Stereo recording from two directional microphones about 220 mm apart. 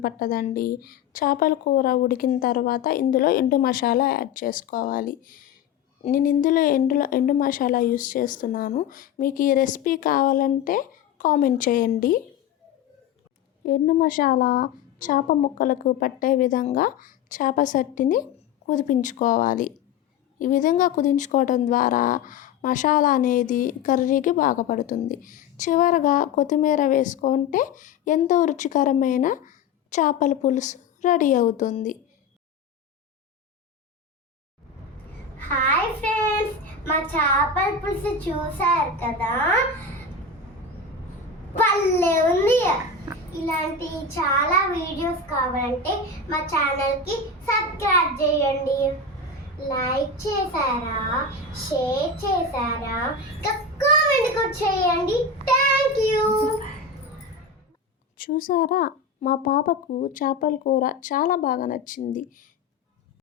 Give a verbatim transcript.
పట్టదండి. చేపల కూర ఉడికిన తర్వాత ఇందులో ఎండు మసాలా యాడ్ చేసుకోవాలి. నేను ఇందులో ఎండులో ఎండు మసాలా యూస్ చేస్తున్నాను. మీకు ఈ రెసిపీ కావాలంటే కామెంట్ చేయండి. ఎండు మసాలా చేప ముక్కలకు పట్టే విధంగా చేప సట్టిని కుదిపించుకోవాలి. ఈ విధంగా కుదించుకోవడం ద్వారా మసాలా అనేది కర్రీకి బాగా పడుతుంది. చివరగా కొత్తిమీర వేసుకుంటే ఎంతో రుచికరమైన చేపల పులుసు రెడీ అవుతుంది. హాయ్ ఫ్రెండ్స్, మా చేపల పులుసు చూసారు కదా, భలే ఉంది. ఇలాంటి చాలా వీడియోస్ కావాలంటే మా ఛానల్కి సబ్స్క్రైబ్ చేయండి. లైక్ చేశారా, షేర్ చేశారా, కామెంట్ కూడా చేయండి. Thank you. చూసారా, మా పాపకు చేపల కూర చాలా బాగా నచ్చింది.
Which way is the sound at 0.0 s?
40° left (ahead or behind).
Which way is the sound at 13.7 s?
40° left (ahead or behind).